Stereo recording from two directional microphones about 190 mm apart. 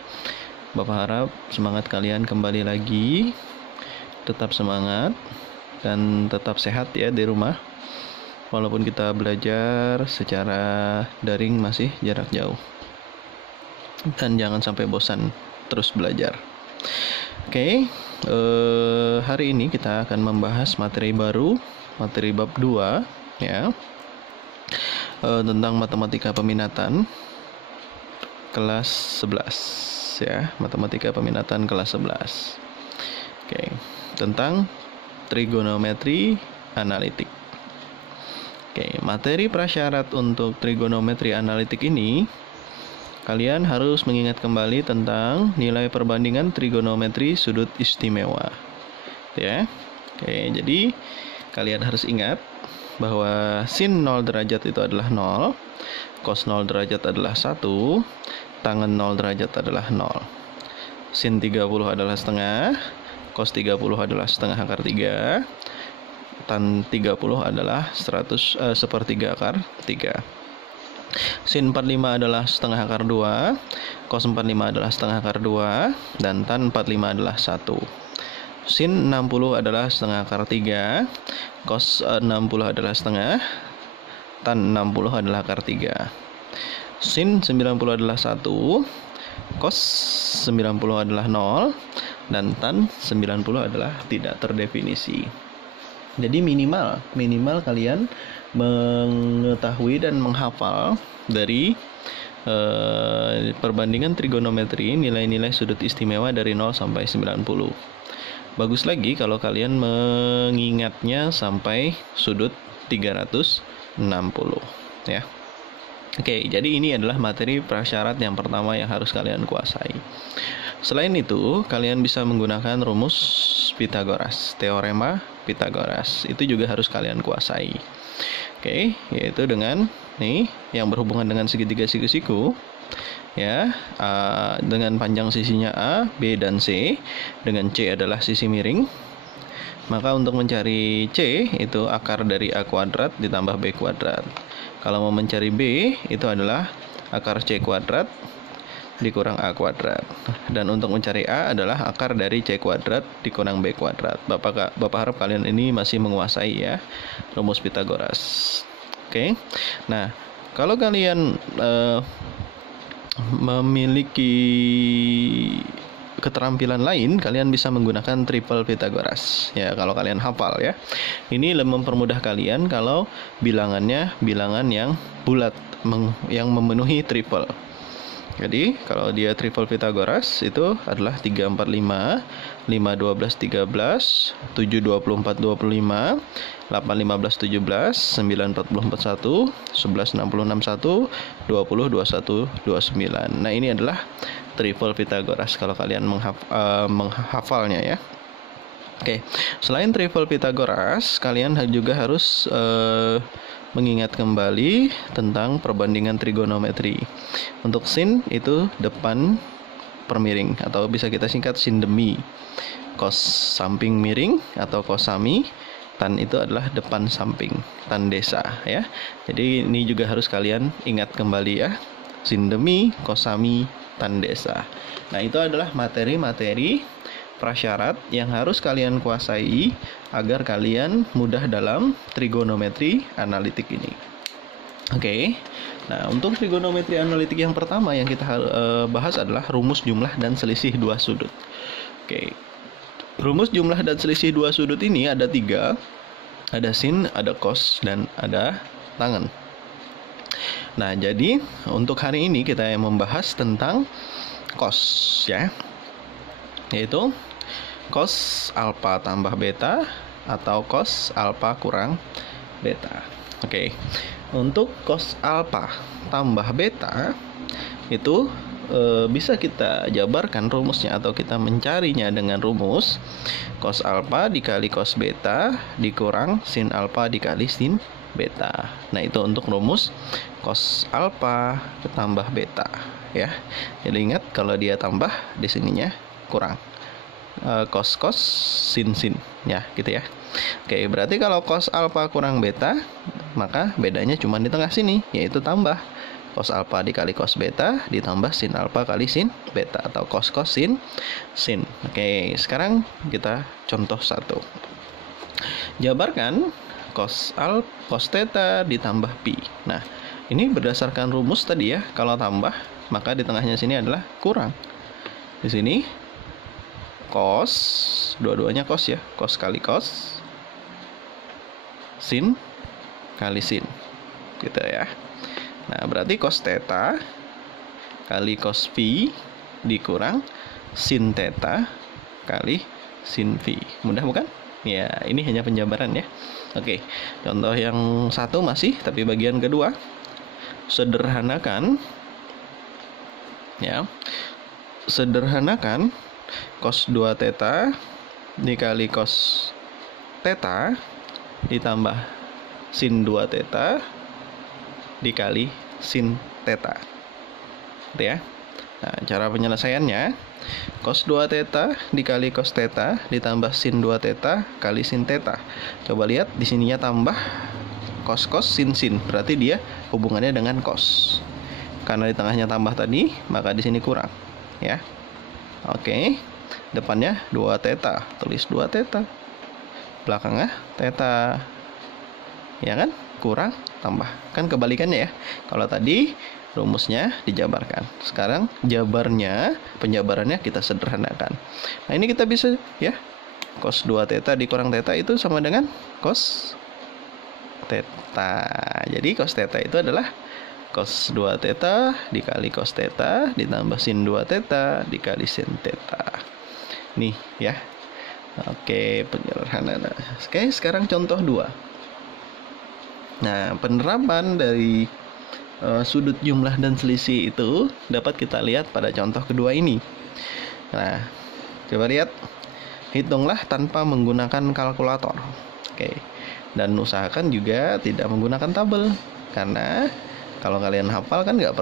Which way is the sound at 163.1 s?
55° right (ahead or behind).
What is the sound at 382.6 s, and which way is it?
Speech, 55° right (ahead or behind).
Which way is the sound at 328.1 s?
50° right (ahead or behind).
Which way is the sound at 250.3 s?
50° right (ahead or behind).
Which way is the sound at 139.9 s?
55° right (ahead or behind).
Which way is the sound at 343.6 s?
50° right (ahead or behind).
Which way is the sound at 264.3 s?
50° right (ahead or behind).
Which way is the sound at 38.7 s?
55° right (ahead or behind).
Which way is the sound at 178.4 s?
55° right (ahead or behind).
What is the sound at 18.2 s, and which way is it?
Speech, 55° right (ahead or behind).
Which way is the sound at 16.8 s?
50° right (ahead or behind).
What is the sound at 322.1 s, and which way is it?
Speech, 55° right (ahead or behind).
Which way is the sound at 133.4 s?
55° right (ahead or behind).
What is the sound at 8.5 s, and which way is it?
Speech, 55° right (ahead or behind).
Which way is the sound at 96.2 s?
50° right (ahead or behind).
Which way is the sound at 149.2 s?
55° right (ahead or behind).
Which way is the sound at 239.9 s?
50° right (ahead or behind).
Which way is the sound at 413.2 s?
50° right (ahead or behind).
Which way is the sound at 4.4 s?
50° right (ahead or behind).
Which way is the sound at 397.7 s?
50° right (ahead or behind).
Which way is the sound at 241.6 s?
55° right (ahead or behind).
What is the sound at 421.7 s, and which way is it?
Speech, 50° right (ahead or behind).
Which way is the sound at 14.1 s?
55° right (ahead or behind).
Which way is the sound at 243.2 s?
55° right (ahead or behind).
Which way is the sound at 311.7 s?
55° right (ahead or behind).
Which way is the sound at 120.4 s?
55° right (ahead or behind).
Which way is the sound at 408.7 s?
55° right (ahead or behind).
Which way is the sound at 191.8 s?
55° right (ahead or behind).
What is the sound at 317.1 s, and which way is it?
Speech, 50° right (ahead or behind).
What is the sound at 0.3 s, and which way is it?
Speech, 50° right (ahead or behind).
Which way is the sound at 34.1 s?
50° right (ahead or behind).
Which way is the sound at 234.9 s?
50° right (ahead or behind).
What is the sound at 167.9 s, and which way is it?
Speech, 55° right (ahead or behind).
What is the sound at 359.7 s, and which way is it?
Speech, 55° right (ahead or behind).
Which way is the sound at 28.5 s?
55° right (ahead or behind).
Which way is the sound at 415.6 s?
50° right (ahead or behind).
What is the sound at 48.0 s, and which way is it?
Speech, 50° right (ahead or behind).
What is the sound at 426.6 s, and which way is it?
Speech, 50° right (ahead or behind).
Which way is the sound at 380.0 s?
50° right (ahead or behind).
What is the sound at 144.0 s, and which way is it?
Speech, 55° right (ahead or behind).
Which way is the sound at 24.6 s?
55° right (ahead or behind).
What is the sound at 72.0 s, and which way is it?
Speech, 55° right (ahead or behind).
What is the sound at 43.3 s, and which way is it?
Speech, 55° right (ahead or behind).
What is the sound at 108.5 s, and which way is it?
Speech, 50° right (ahead or behind).